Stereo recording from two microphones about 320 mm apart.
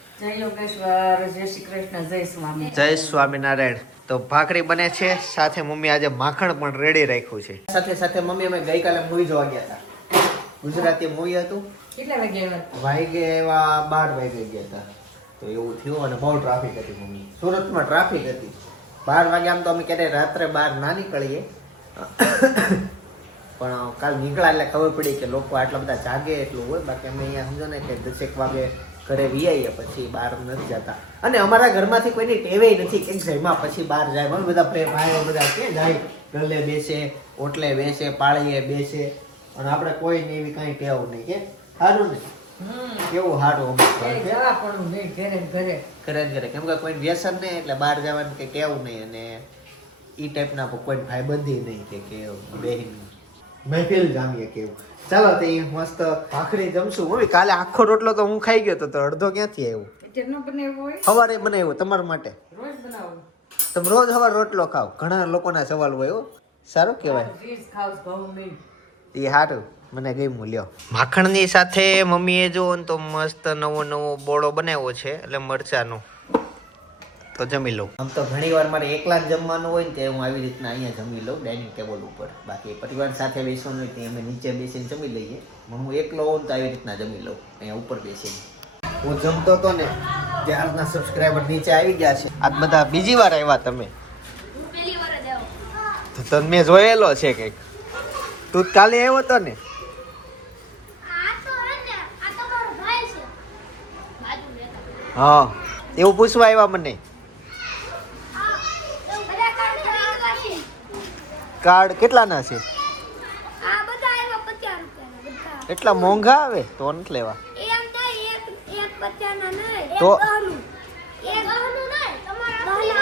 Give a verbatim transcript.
જય યોગેશ્વર, જય શ્રી કૃષ્ણ, જય સ્વામી, જય સ્વામિનારાયણ. તો ભાખરી બને છે, સાથે મમ્મી આજે માખણ પણ રેડી રાખ્યું છે. સાથે સાથે મમ્મી અમે ગઈકાલે મૂવી જોવા ગયા હતા. ગુજરાતી મૂવી હતું. કેટલા વાગે આવ્યા? વાગે એવા બાર વાગે ગયા હતા. તો એવું થયું અને બહુ ટ્રાફિક હતી મમ્મી. સુરતમાં ટ્રાફિક હતી. બાર વાગે આમ તો અમે ક્યારેય રાત્રે બહાર ના નીકળીએ, પણ કાલ નીકળ્યા એટલે ખબર પડી કે લોકો આટલા બધા જાગે એટલું હોય. બાકી અમે અહીંયા સમજો ને કે દસેક વાગે ઘરે વીઆઈએ પછી બહાર નથી જતા. અને અમારા ઘરમાંથી કોઈની ટેવે નથી કે ઘરમાં પછી બહાર જાય. મને બધા ભાઈઓ બધા કે જાય ગલે બેસે, ઓટલે બેસે, પાળીએ બેસે, અને આપણે કોઈ ને એવી કઈ ટેવ નહીં. કે સારું ને કેવું સારું ઘરે ઘરે ઘરે કેમ કે કોઈ વ્યસન નહીં એટલે બહાર જવાનું કે ટેવ નહીં. અને એ ટાઈપના કોઈ ભાઈબંધી નહીં કે કે બેન મહેફિલ જામીએ કેવું. ચાલો તો એ મસ્ત ભાખરી જમશું. મમ્મી કાલે આખો રોટલો તો હું ખાઈ ગયો તો અડધો ક્યાંથી આવ્યો? સવારે બનાવ્યો તમારા માટે. રોજ બનાવો તમે? રોજ સવારે રોટલો ખાવ? ઘણા લોકોના સવાલ હોય. સારું કહેવાય. એ સારું, મને ગમ્યું. લ્યો માખણની સાથે મમ્મીએ જો તો મસ્ત નવો નવો બોળો બનાવ્યો છે, એટલે મરચાનો. તો જમી લઉં. આમ તો ઘણી વાર મારે એકલા જ જમવાનું હોય ને તે હું આવી રીતના અહીંયા જમી લઉં ડાઇનિંગ ટેબલ ઉપર. બાકી પરિવાર સાથે બેસવાનું હોય તે અમે નીચે બેસીને જમી લઈએ. હું એકલો હોઉં તો આવી રીતના જમી લઉં અહીંયા ઉપર બેસીને. હું જમતો હતો ને ત્યારના સબસ્ક્રાઈબર નીચે આવી ગયા છે. આજ બધા બીજી વાર આવ્યા તમે? તો તમે જોયેલો છે કંઈક? તું કાલે આવ્યો હતો ને? હા, એવું પૂછવા આવ્યા મને. કાર્ડ કેટલાના છે? એટલા મોંઘા આવે તો નથી લેવા. તો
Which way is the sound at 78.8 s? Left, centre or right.
Centre.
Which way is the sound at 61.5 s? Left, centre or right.
Centre.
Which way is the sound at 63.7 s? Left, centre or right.
Centre.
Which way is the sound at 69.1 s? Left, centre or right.
Centre.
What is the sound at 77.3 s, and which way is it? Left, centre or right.
Speech, centre.